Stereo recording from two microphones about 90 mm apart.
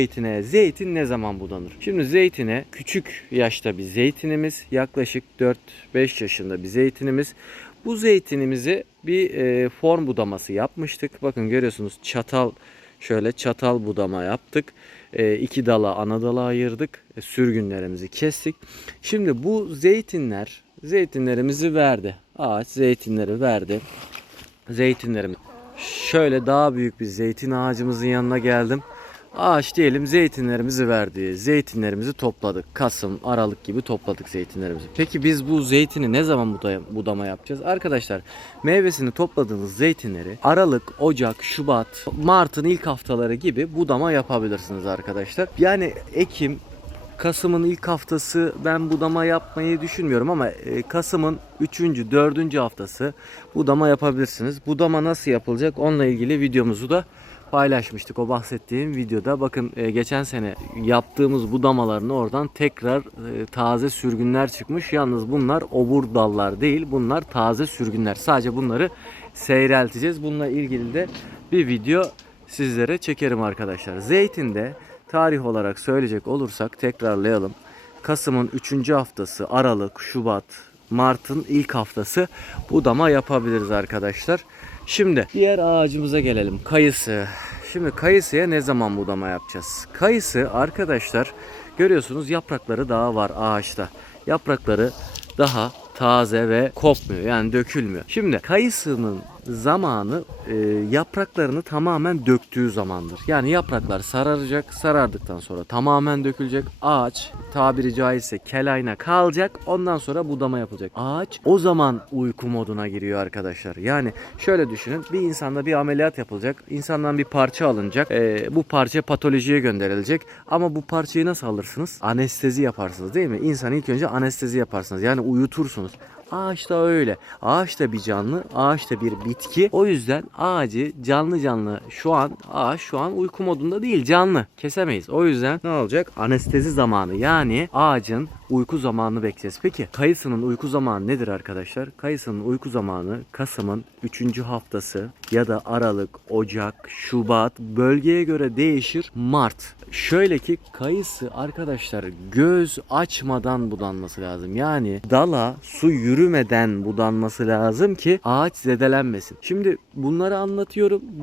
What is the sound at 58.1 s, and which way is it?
Speech, 25° right (ahead or behind).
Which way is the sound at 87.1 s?
35° right (ahead or behind).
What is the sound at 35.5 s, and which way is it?
Speech, 90° right.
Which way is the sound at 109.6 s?
35° right (ahead or behind).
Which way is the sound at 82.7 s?
10° right (ahead or behind).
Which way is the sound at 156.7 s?
25° right (ahead or behind).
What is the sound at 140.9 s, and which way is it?
Speech, 30° right (ahead or behind).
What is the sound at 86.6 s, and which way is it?
Speech, 80° right.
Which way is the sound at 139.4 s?
35° right (ahead or behind).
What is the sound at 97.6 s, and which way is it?
Speech, 5° right (ahead or behind).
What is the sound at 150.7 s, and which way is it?
Speech, 75° right (ahead or behind).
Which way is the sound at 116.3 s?
35° right (ahead or behind).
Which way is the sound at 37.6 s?
70° right (ahead or behind).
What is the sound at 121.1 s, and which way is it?
Speech, 20° right (ahead or behind).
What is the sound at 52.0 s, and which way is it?
Speech, 20° right (ahead or behind).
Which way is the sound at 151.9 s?
55° right (ahead or behind).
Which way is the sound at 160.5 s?
90° right.